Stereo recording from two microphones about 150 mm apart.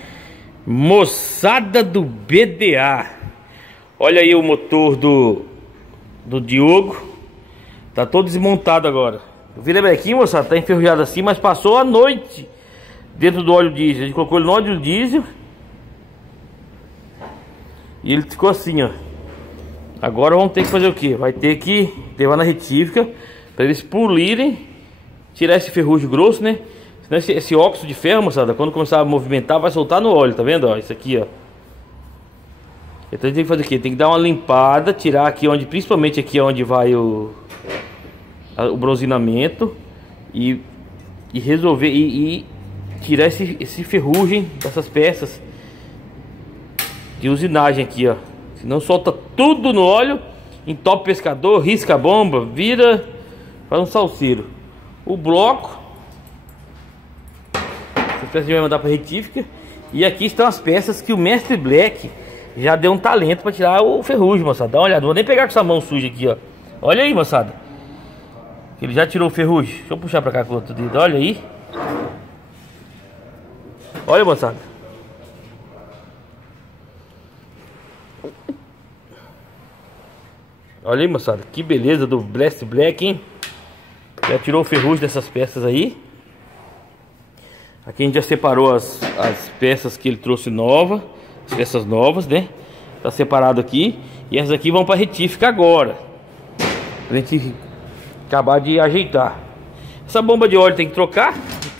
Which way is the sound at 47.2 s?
Centre (ahead or behind).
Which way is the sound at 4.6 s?
25° left (ahead or behind).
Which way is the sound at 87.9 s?
15° left (ahead or behind).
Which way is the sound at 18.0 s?
25° left (ahead or behind).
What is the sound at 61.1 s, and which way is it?
Speech, 10° left (ahead or behind).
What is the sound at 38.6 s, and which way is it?
A man's voice, centre (ahead or behind).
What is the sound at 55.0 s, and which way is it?
Speech, 10° left (ahead or behind).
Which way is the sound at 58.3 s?
10° left (ahead or behind).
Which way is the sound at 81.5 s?
5° left (ahead or behind).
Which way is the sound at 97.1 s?
20° left (ahead or behind).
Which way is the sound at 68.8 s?
5° left (ahead or behind).